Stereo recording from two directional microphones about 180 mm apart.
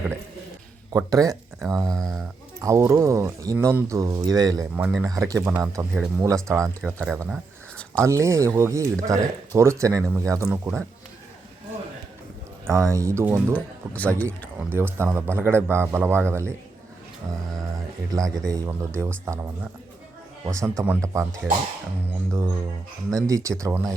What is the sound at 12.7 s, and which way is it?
Speech, 15° right (ahead or behind).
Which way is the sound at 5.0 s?
20° right (ahead or behind).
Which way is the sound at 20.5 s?
15° right (ahead or behind).